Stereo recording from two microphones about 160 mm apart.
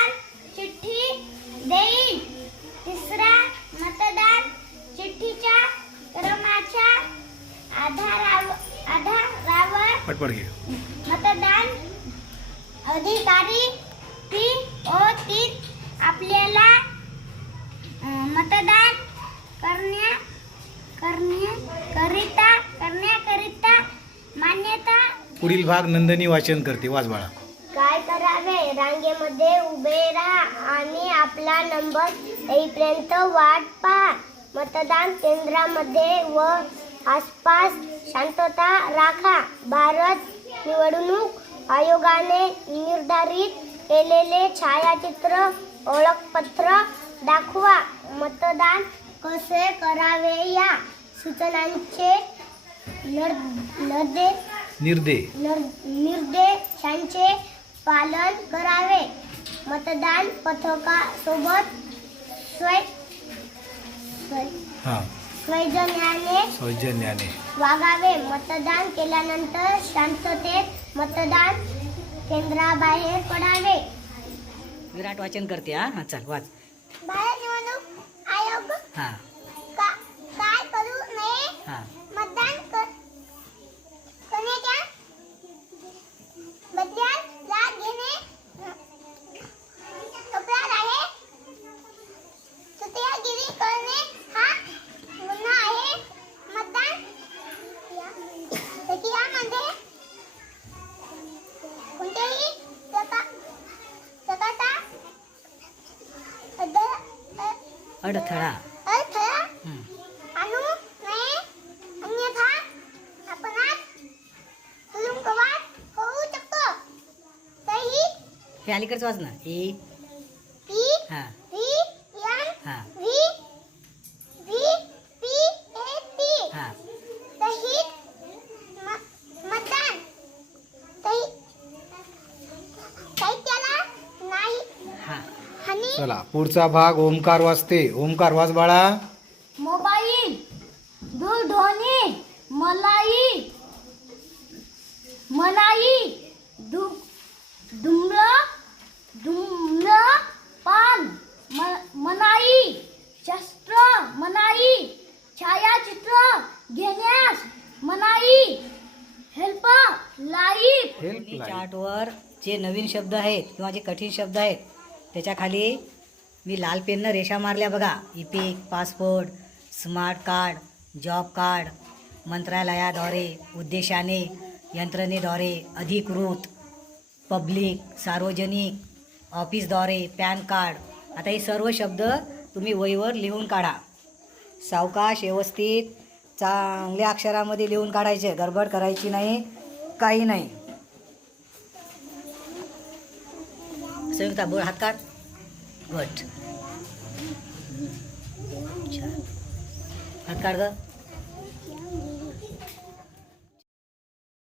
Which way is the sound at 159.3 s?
15° right (ahead or behind).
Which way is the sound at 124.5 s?
Centre (ahead or behind).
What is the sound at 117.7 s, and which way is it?
Babbling, centre (ahead or behind).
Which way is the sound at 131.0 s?
Centre (ahead or behind).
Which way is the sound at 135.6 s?
5° left (ahead or behind).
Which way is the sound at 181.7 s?
5° right (ahead or behind).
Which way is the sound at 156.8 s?
15° right (ahead or behind).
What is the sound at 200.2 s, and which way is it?
Speech, 10° right (ahead or behind).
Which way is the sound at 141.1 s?
10° right (ahead or behind).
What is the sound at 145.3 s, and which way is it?
Speech, 15° right (ahead or behind).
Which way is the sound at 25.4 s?
5° right (ahead or behind).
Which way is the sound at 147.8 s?
15° right (ahead or behind).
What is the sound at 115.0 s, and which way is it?
Babbling, 5° right (ahead or behind).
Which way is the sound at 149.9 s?
10° right (ahead or behind).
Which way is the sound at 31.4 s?
Centre (ahead or behind).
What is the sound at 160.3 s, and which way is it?
A child's voice, 15° right (ahead or behind).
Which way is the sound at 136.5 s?
5° right (ahead or behind).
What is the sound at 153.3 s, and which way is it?
A child's voice, 15° right (ahead or behind).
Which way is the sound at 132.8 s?
Centre (ahead or behind).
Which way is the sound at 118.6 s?
5° right (ahead or behind).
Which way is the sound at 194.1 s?
5° right (ahead or behind).